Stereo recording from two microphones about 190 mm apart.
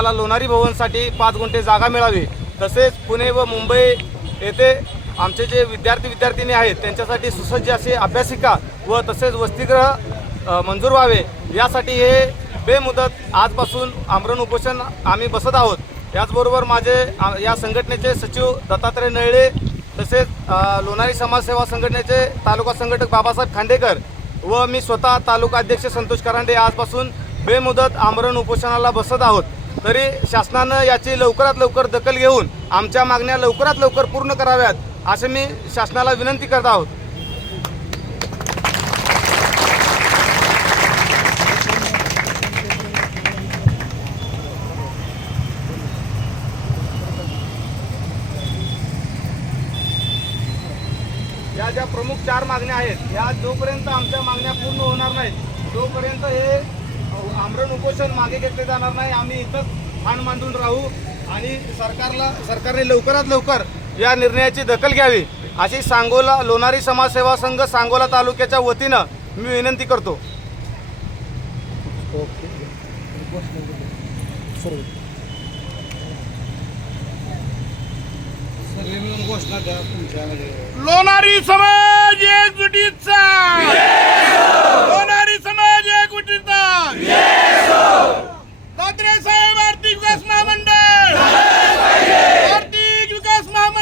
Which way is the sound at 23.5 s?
10° left (ahead or behind).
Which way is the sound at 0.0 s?
5° left (ahead or behind).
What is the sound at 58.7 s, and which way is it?
Speech, 35° right (ahead or behind).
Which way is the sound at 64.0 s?
10° left (ahead or behind).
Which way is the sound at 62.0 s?
55° left (ahead or behind).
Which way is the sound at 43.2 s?
55° left (ahead or behind).